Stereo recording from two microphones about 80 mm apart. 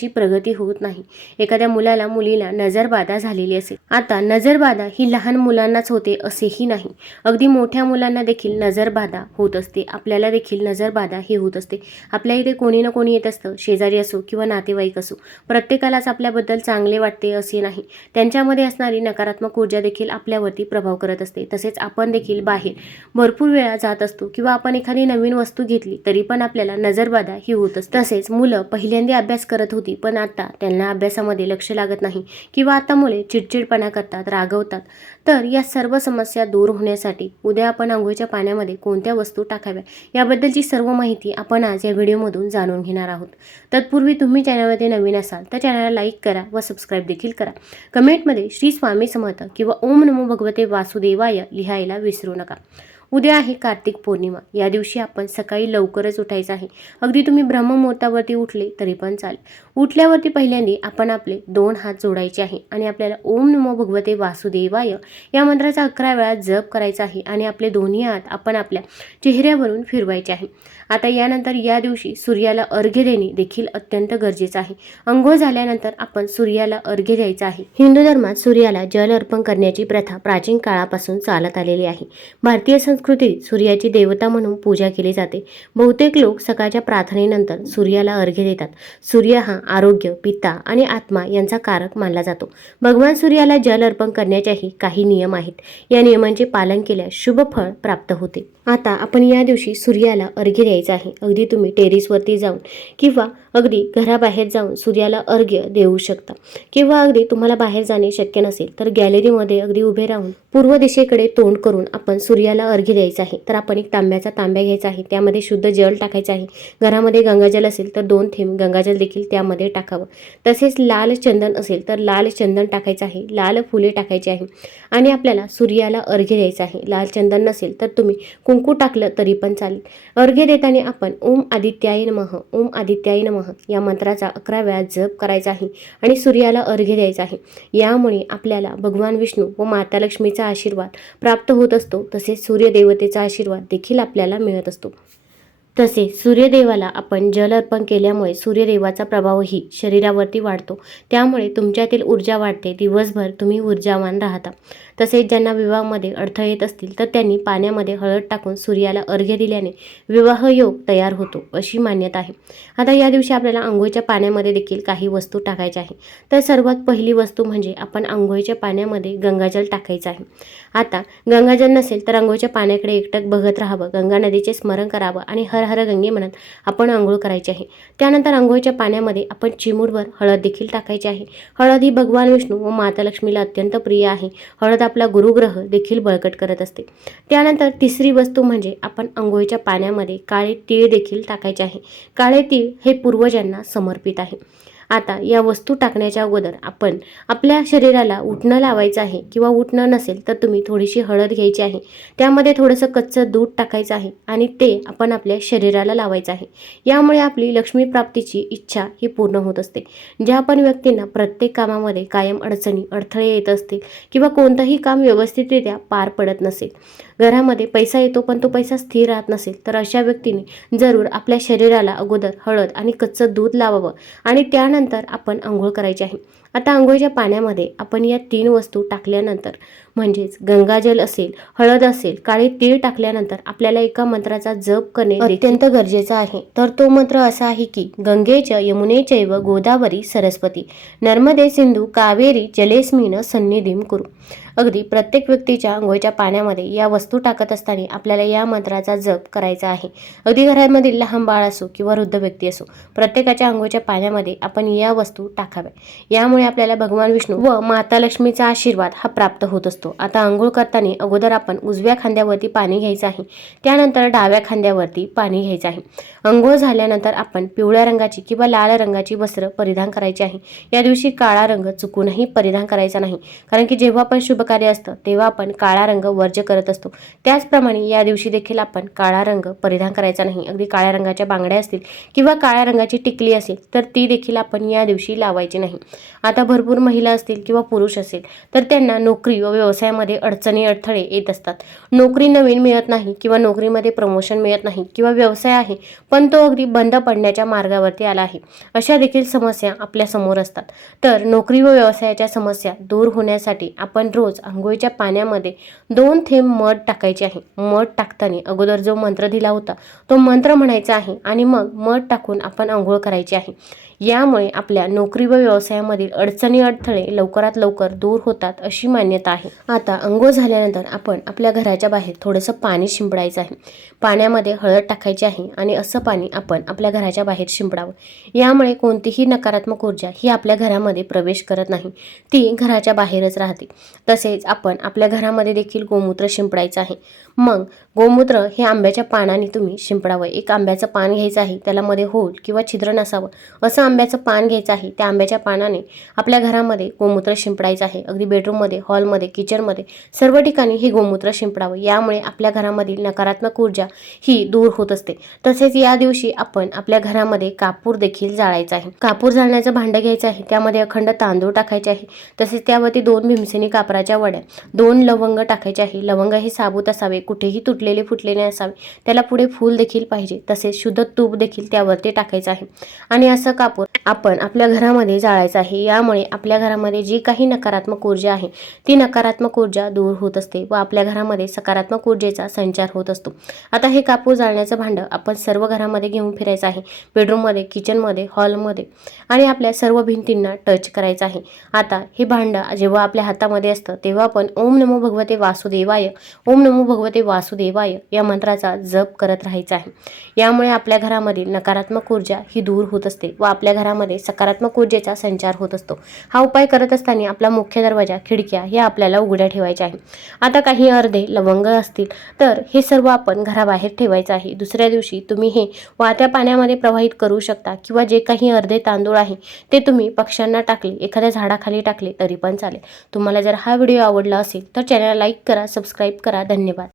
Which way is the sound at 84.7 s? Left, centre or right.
Right.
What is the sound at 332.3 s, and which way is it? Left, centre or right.
A woman's voice, right.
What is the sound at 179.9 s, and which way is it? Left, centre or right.
Speech, right.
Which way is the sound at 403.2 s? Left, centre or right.
Right.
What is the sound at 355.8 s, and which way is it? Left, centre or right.
A woman's voice, right.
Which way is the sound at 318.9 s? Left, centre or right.
Right.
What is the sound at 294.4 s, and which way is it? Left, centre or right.
A woman's voice, right.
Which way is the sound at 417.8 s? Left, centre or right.
Right.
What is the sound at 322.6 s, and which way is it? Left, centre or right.
A woman's voice, right.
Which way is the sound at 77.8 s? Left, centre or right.
Right.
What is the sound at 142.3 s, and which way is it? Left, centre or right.
A woman's voice, right.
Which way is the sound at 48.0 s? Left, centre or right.
Right.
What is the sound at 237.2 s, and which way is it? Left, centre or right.
A woman's voice, right.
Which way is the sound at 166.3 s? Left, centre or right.
Right.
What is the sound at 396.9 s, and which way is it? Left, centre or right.
A woman's voice, centre.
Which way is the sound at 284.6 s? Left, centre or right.
Right.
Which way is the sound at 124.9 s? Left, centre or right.
Right.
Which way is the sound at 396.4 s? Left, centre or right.
Centre.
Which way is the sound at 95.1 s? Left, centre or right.
Right.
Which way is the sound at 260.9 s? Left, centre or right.
Right.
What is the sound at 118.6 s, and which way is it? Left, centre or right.
A woman's voice, right.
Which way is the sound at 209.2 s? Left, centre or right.
Centre.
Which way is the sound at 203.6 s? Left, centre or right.
Right.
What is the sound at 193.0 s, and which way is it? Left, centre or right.
A woman's voice, right.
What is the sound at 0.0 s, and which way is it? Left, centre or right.
Speech, right.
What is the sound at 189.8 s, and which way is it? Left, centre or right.
Speech, right.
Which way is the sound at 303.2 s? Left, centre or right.
Right.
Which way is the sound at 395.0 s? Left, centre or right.
Right.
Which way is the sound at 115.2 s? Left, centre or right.
Right.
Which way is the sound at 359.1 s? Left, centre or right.
Right.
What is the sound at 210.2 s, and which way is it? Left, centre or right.
Speech, right.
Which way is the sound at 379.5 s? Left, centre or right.
Right.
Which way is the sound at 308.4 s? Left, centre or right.
Right.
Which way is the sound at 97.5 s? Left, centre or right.
Right.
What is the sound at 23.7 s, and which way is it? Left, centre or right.
Speech, right.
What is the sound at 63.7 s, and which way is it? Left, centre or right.
A woman's voice, right.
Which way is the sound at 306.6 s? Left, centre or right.
Right.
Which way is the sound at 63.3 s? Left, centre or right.
Centre.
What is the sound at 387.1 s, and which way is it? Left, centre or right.
A woman's voice, right.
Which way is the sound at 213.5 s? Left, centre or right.
Right.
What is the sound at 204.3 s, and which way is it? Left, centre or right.
Speech, right.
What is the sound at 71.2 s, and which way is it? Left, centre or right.
A woman's voice, right.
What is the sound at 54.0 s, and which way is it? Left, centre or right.
A woman's voice, right.